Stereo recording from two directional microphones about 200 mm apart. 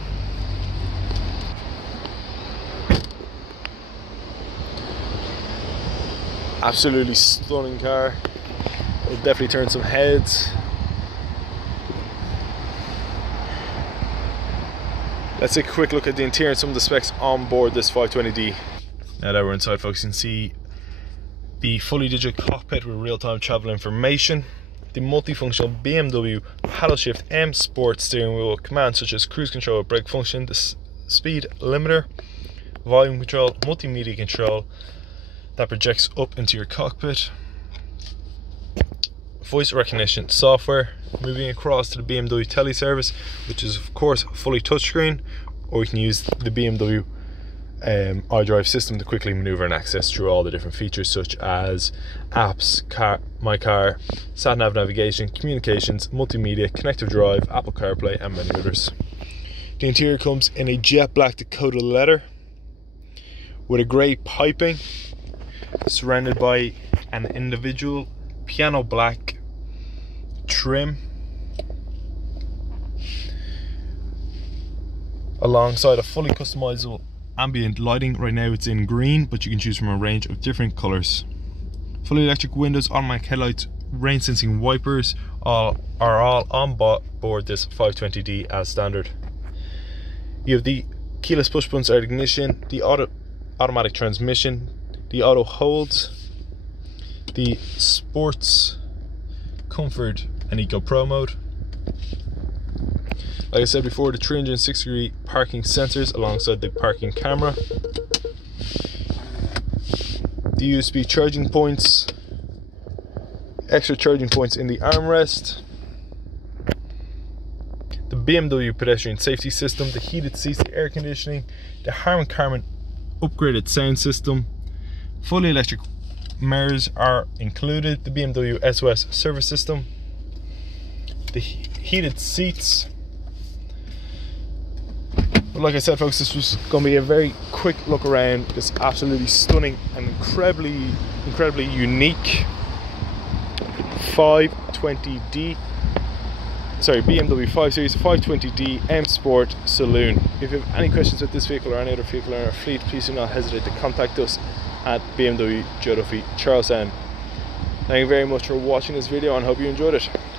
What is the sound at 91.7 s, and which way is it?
Speech, centre (ahead or behind).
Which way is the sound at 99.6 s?
20° left (ahead or behind).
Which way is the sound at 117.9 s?
5° right (ahead or behind).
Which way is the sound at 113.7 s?
15° left (ahead or behind).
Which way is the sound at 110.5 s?
20° left (ahead or behind).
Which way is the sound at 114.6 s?
20° left (ahead or behind).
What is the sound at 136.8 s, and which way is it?
Speech, 20° right (ahead or behind).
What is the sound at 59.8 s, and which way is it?
Speech, 45° left (ahead or behind).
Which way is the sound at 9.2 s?
10° left (ahead or behind).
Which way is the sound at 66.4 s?
10° left (ahead or behind).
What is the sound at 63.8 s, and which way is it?
Speech, 40° left (ahead or behind).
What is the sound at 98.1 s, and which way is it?
Speech, 30° left (ahead or behind).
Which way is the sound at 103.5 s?
20° left (ahead or behind).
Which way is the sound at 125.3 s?
5° right (ahead or behind).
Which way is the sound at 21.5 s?
5° left (ahead or behind).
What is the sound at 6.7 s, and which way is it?
Speech, 25° left (ahead or behind).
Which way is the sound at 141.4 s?
5° left (ahead or behind).